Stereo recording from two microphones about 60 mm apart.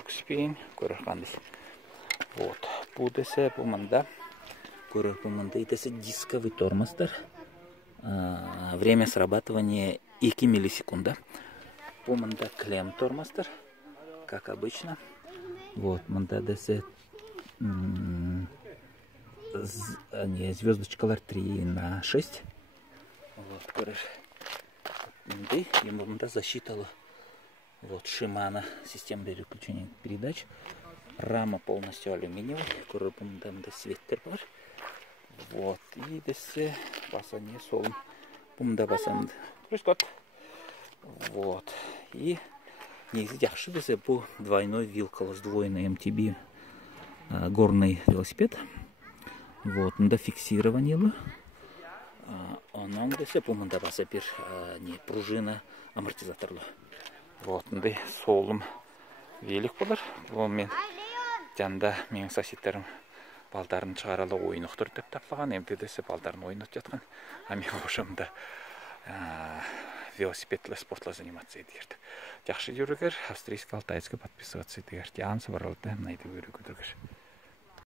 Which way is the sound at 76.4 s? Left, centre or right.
Left.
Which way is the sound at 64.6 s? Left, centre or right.
Centre.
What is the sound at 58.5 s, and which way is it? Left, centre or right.
Speech, left.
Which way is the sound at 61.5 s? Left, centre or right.
Centre.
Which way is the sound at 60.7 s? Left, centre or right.
Centre.